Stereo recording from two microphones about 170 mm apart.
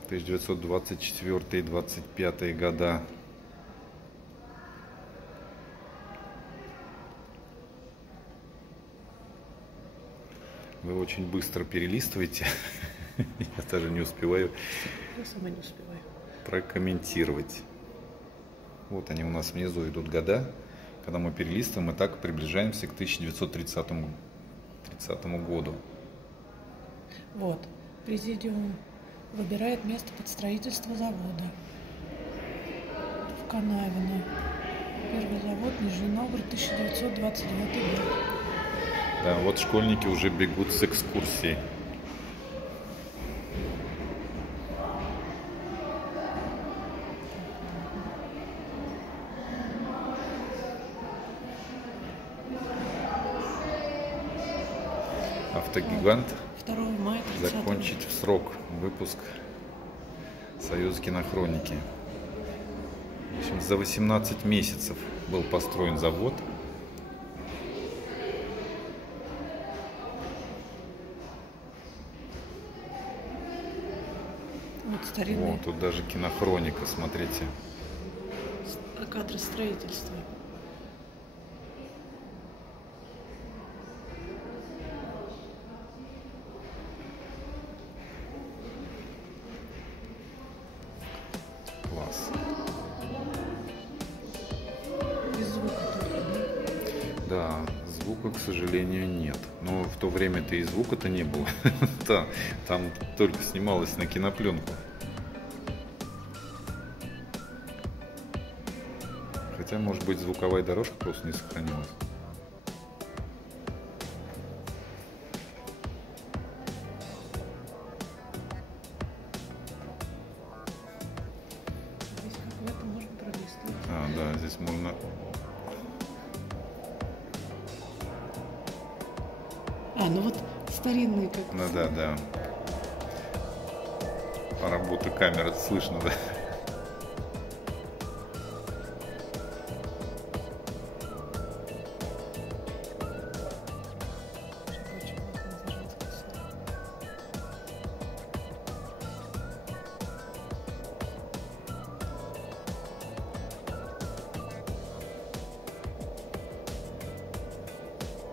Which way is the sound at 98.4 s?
10° right (ahead or behind).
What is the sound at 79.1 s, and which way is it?
A woman's voice, 50° right (ahead or behind).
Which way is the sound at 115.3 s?
Centre (ahead or behind).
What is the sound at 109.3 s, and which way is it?
Speech, centre (ahead or behind).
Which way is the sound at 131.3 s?
Centre (ahead or behind).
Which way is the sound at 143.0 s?
Centre (ahead or behind).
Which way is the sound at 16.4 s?
15° right (ahead or behind).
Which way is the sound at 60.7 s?
5° right (ahead or behind).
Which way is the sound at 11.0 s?
10° right (ahead or behind).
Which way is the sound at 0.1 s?
10° right (ahead or behind).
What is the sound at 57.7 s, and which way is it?
Speech, 5° right (ahead or behind).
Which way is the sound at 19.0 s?
5° right (ahead or behind).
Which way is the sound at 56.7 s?
50° right (ahead or behind).